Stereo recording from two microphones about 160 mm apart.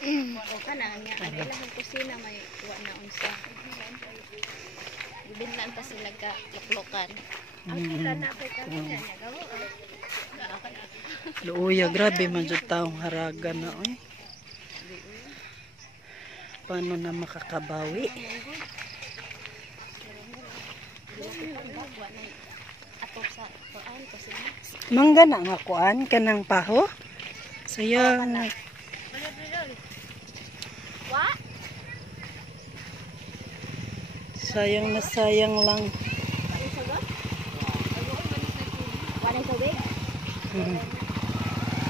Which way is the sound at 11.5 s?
15° left (ahead or behind).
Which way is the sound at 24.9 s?
20° left (ahead or behind).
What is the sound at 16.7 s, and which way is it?
Speech, 5° right (ahead or behind).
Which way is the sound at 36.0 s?
55° right (ahead or behind).